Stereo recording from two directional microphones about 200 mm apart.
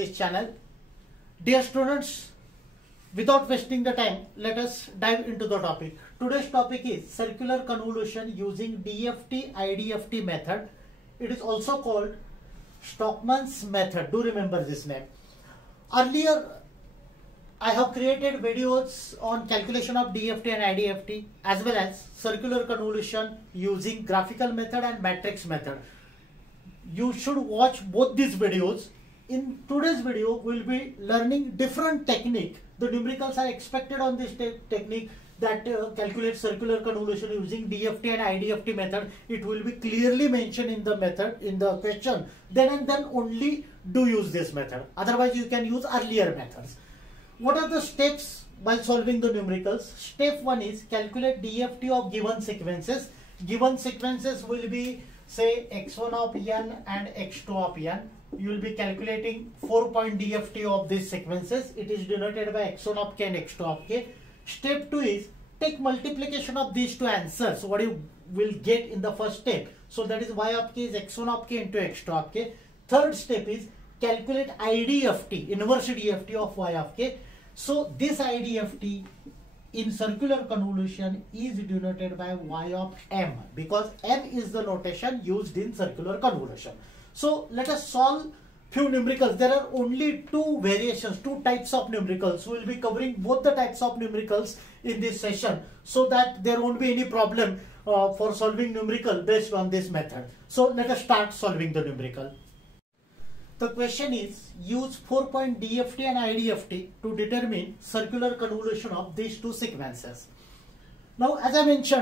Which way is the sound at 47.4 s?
10° left (ahead or behind).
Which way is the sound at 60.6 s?
10° left (ahead or behind).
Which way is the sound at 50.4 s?
10° left (ahead or behind).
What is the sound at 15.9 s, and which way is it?
Speech, 15° left (ahead or behind).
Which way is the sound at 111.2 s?
20° left (ahead or behind).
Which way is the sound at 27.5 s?
10° left (ahead or behind).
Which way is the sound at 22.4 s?
10° left (ahead or behind).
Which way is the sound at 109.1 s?
15° left (ahead or behind).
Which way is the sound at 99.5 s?
15° left (ahead or behind).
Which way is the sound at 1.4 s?
5° left (ahead or behind).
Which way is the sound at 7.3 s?
10° left (ahead or behind).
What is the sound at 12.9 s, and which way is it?
Speech, 15° left (ahead or behind).